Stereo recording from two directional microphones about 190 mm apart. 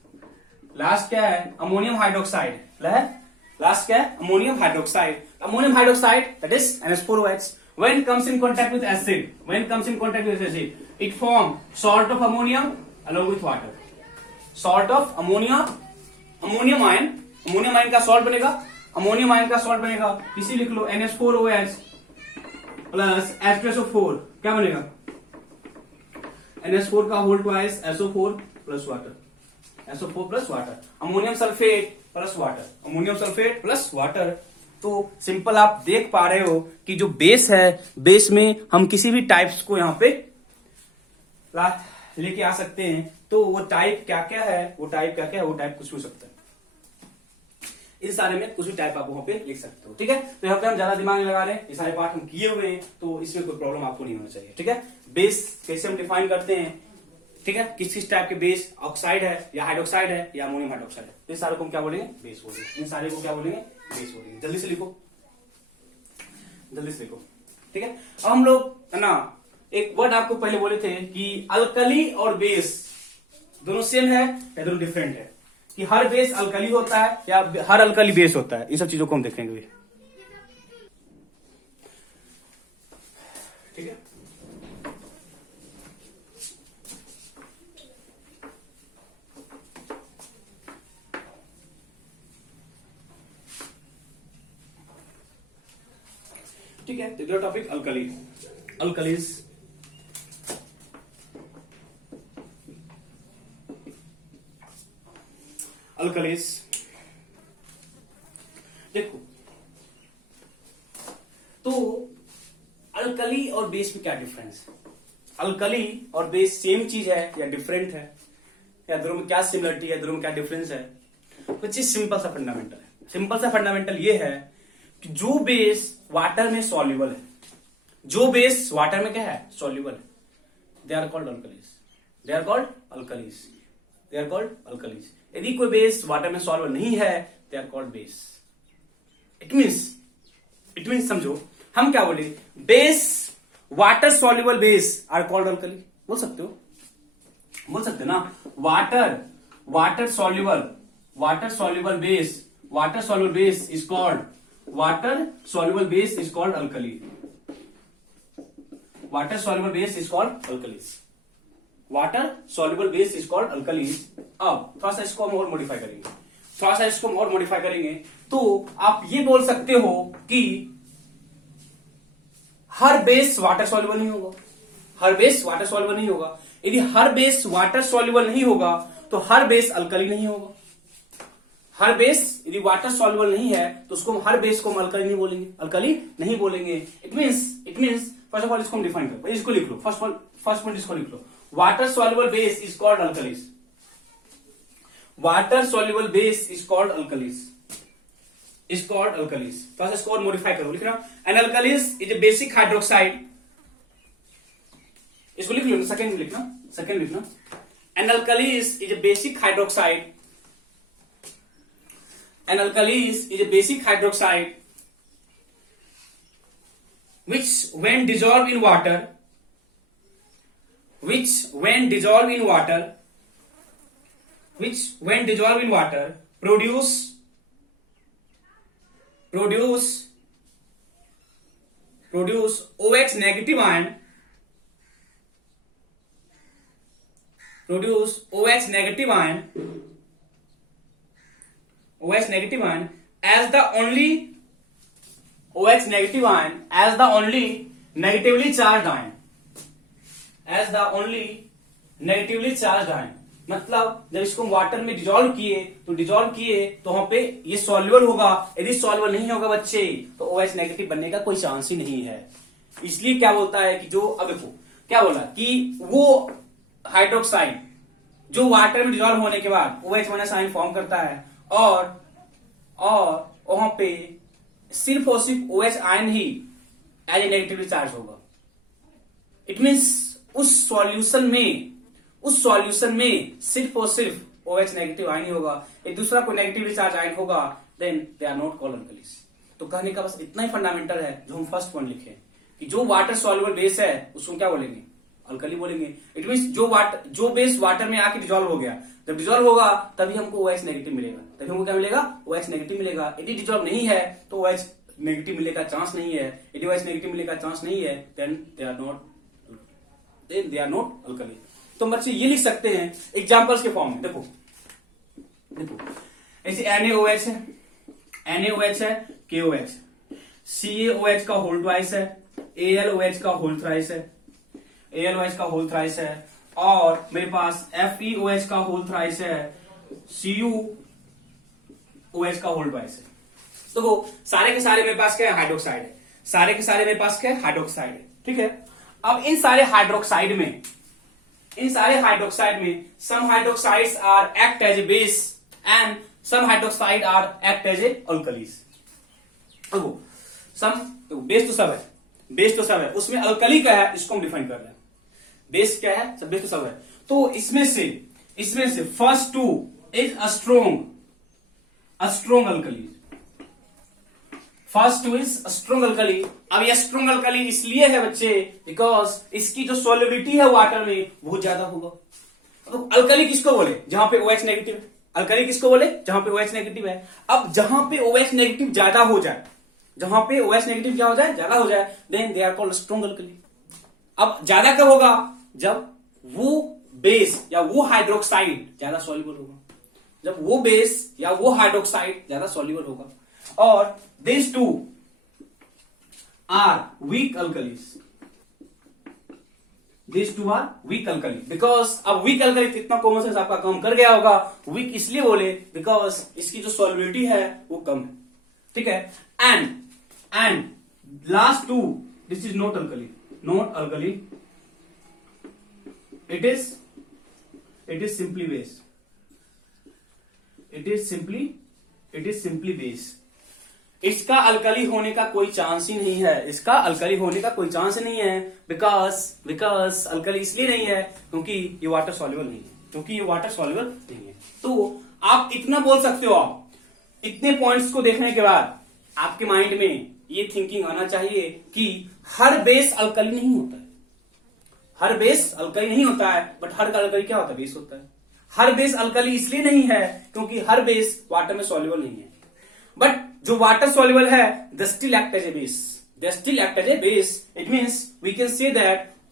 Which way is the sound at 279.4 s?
25° right (ahead or behind).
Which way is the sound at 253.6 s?
30° left (ahead or behind).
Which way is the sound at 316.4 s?
10° right (ahead or behind).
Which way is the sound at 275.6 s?
25° right (ahead or behind).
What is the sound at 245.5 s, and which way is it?
Speech, 35° right (ahead or behind).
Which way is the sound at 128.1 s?
Centre (ahead or behind).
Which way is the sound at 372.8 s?
25° left (ahead or behind).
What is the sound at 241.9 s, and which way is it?
Speech, 60° right (ahead or behind).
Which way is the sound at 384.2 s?
30° right (ahead or behind).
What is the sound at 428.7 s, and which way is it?
Speech, centre (ahead or behind).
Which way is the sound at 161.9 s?
45° right (ahead or behind).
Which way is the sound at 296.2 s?
20° right (ahead or behind).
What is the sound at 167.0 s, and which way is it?
Speech, 40° right (ahead or behind).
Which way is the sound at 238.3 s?
60° right (ahead or behind).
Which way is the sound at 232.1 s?
60° right (ahead or behind).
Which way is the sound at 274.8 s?
20° right (ahead or behind).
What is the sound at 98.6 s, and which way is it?
Speech, 60° right (ahead or behind).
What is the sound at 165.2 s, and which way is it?
Speech, 20° right (ahead or behind).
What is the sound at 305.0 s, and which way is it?
Speech, 20° right (ahead or behind).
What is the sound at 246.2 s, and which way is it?
A woman's voice, 15° right (ahead or behind).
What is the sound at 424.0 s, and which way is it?
Speech, 30° right (ahead or behind).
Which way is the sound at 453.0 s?
15° right (ahead or behind).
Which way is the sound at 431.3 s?
Centre (ahead or behind).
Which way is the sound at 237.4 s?
60° left (ahead or behind).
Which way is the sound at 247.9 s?
10° left (ahead or behind).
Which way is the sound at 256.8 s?
25° left (ahead or behind).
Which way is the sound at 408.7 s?
20° right (ahead or behind).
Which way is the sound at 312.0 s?
25° right (ahead or behind).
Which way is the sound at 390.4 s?
25° right (ahead or behind).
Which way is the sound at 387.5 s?
35° right (ahead or behind).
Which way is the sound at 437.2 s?
15° right (ahead or behind).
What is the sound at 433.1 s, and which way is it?
A man's voice, 40° right (ahead or behind).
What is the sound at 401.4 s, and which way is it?
Speech, 20° right (ahead or behind).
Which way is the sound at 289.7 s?
20° right (ahead or behind).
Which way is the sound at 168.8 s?
15° right (ahead or behind).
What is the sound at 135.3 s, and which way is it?
A man's voice, 10° right (ahead or behind).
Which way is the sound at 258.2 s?
10° left (ahead or behind).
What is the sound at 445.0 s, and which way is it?
Speech, 20° right (ahead or behind).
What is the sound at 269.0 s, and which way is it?
A man's voice, 20° right (ahead or behind).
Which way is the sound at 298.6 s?
20° right (ahead or behind).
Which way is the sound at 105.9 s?
45° right (ahead or behind).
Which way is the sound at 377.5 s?
25° right (ahead or behind).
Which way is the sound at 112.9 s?
35° left (ahead or behind).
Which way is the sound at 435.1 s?
35° right (ahead or behind).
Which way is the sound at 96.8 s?
40° right (ahead or behind).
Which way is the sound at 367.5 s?
30° right (ahead or behind).